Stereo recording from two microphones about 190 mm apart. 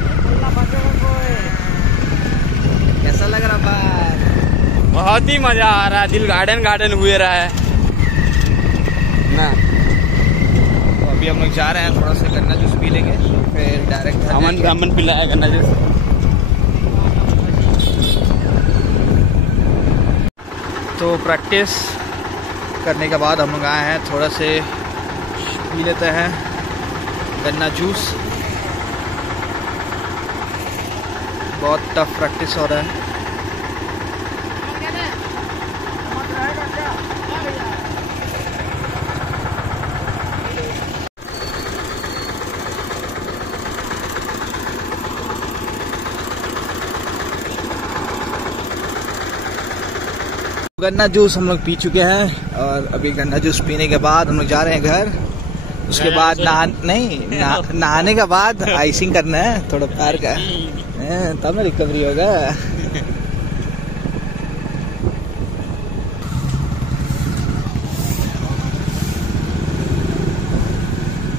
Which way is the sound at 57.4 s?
15° right (ahead or behind).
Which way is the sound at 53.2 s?
10° right (ahead or behind).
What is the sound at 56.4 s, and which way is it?
Speech, centre (ahead or behind).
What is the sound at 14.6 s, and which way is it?
Speech, 40° right (ahead or behind).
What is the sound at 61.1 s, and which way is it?
Speech, 15° right (ahead or behind).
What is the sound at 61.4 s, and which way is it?
Speech, 30° right (ahead or behind).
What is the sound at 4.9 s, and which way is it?
Speech, centre (ahead or behind).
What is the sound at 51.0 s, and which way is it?
Speech, 20° right (ahead or behind).